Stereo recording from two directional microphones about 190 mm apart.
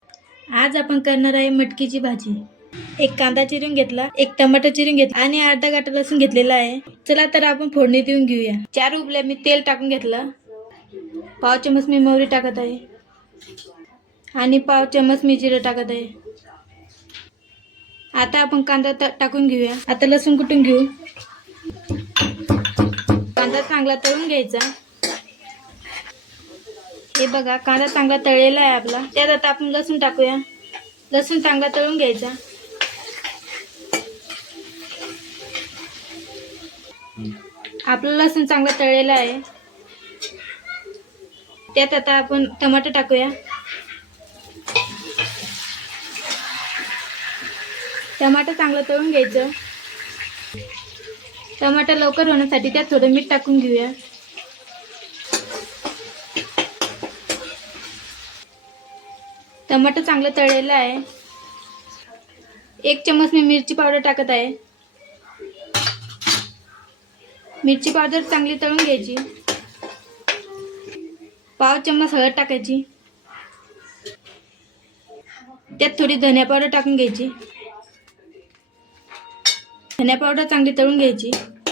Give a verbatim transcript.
आज आपण करणार आहे मटकीची भाजी। एक कांदा चिरून घेतला, एक टमाटर चिरून घेतला आणि अर्धा गाठा लसूण घेतलेला आहे। चला तर आपण फोडणी देऊन घेऊया। चार उबल्या मी तेल टाकून घेतला, पाव चमच मी मोहरी टाकत आहे आणि पाव चमच मी जिरे टाकत आहे। आता आपण कांदा टाकून घेऊया। आता लसूण कुटून घेऊ। कांदा चांगला तळून घ्यायचा। हे बघा कांदा चांगला तळलेला आहे आपला। त्यात आता आपण लसूण टाकूया। लसूण चांगला तळून घ्यायचा। आपला लसूण चांगला तळलेला आहे। त्यात आता आपण टमाटर टाकूया। टमाटर चांगलं तळून घ्यायचं। टमाटर लवकर होण्यासाठी त्यात थोडं मीठ टाकून घेऊया। टमाटर चांगलं तळलेलं आहे। एक चम्मच मी मिरची पावडर टाकत आहे। मिरची पावडर चांगली तळून घ्यायची। पाव चम्मच हळद टाकायची। त्यात थोडी धनिया पावडर टाकून घ्यायची। धनिया पावडर चांगली तळून घ्यायची।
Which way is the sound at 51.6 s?
50° right (ahead or behind).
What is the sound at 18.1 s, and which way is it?
A woman's voice, 45° right (ahead or behind).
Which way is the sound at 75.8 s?
45° right (ahead or behind).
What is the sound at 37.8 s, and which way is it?
A woman's voice, 50° right (ahead or behind).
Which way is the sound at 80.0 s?
40° right (ahead or behind).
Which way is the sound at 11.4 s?
50° right (ahead or behind).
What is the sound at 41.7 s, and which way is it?
Speech, 45° right (ahead or behind).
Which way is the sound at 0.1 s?
40° right (ahead or behind).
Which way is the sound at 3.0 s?
35° right (ahead or behind).